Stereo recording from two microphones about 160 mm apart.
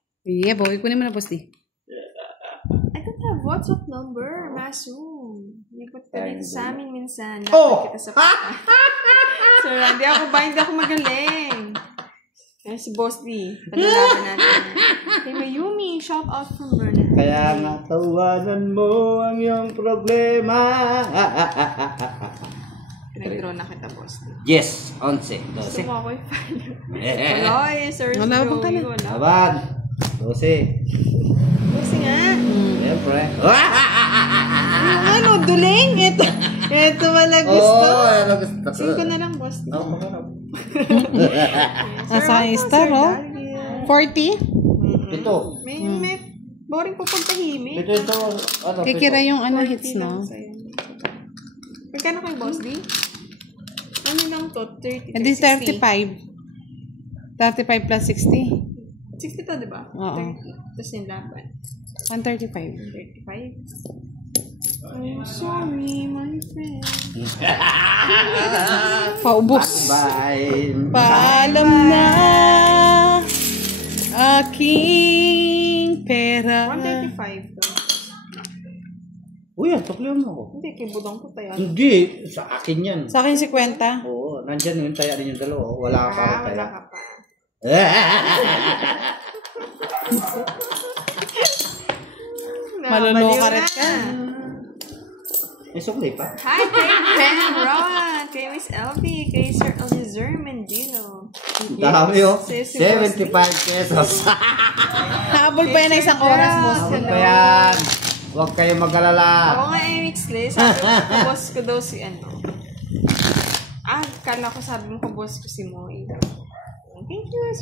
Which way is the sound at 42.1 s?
45° left (ahead or behind).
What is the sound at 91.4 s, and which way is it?
Dishes, 40° right (ahead or behind).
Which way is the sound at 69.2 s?
35° left (ahead or behind).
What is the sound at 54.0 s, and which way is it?
Speech, 50° right (ahead or behind).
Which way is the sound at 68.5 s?
30° right (ahead or behind).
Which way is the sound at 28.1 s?
65° left (ahead or behind).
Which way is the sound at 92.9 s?
50° left (ahead or behind).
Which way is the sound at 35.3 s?
50° right (ahead or behind).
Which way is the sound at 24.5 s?
35° right (ahead or behind).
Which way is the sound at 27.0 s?
35° right (ahead or behind).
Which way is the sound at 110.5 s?
30° right (ahead or behind).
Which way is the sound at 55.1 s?
45° left (ahead or behind).